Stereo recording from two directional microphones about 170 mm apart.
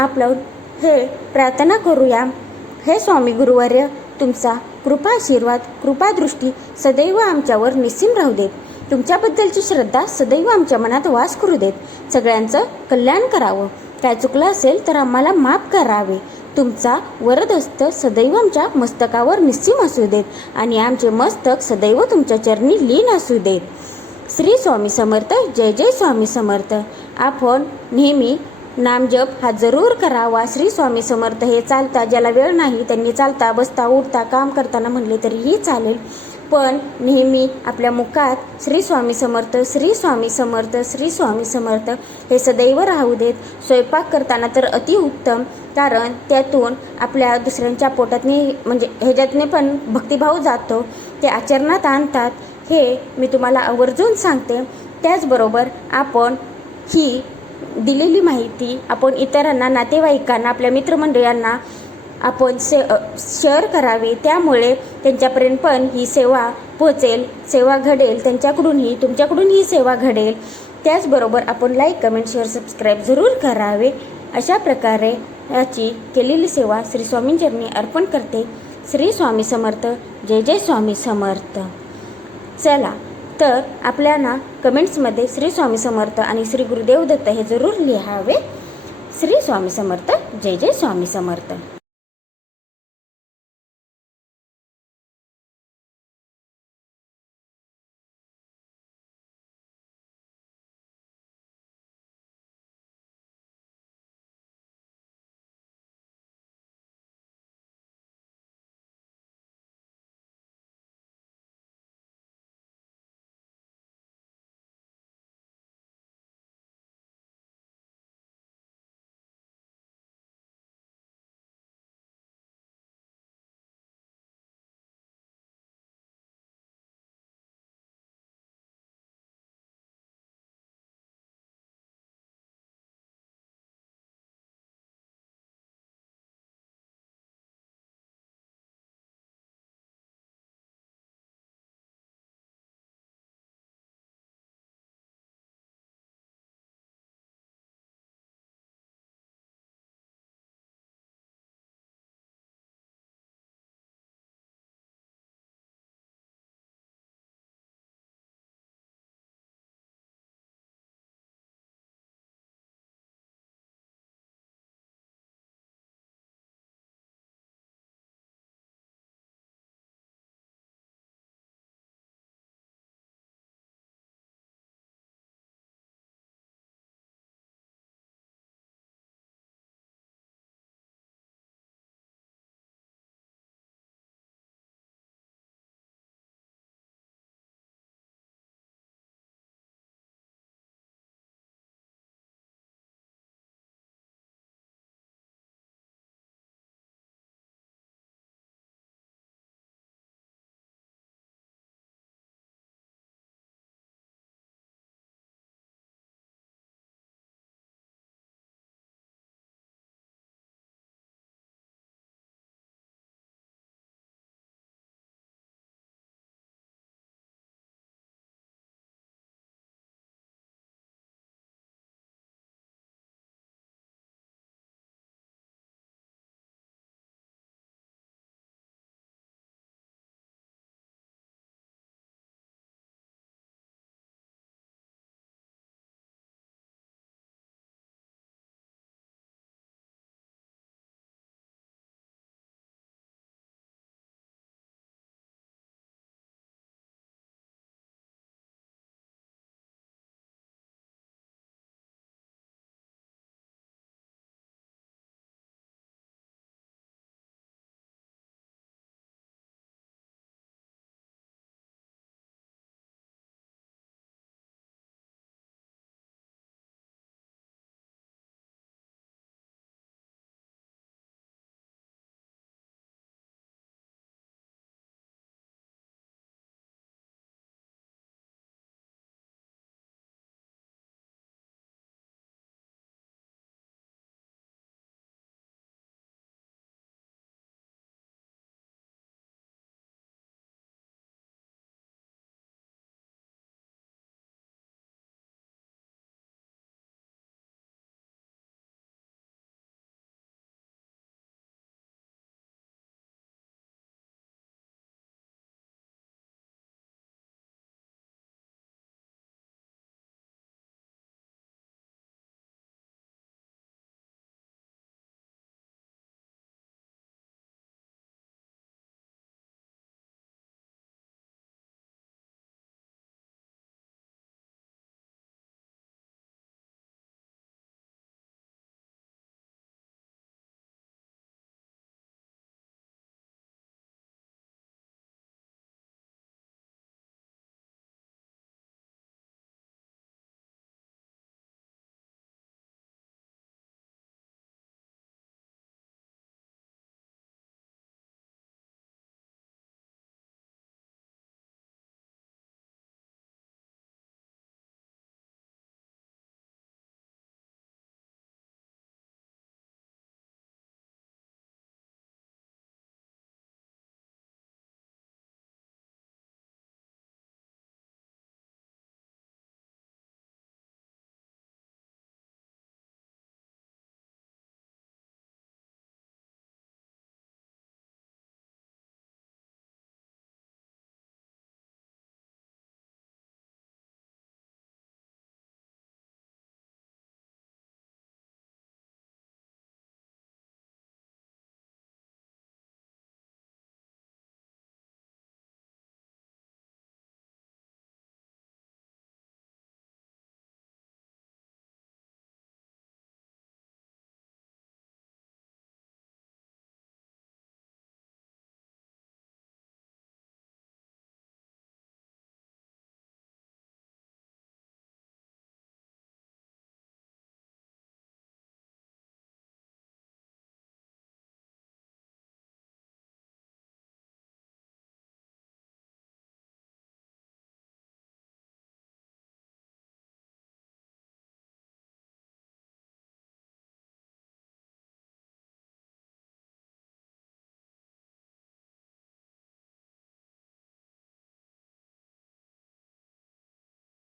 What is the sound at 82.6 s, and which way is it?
A woman's voice, 15° left (ahead or behind).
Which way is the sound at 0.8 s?
25° left (ahead or behind).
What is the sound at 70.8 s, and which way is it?
A woman's voice, 15° left (ahead or behind).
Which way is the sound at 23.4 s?
25° left (ahead or behind).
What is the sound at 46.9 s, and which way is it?
A woman's voice, 20° left (ahead or behind).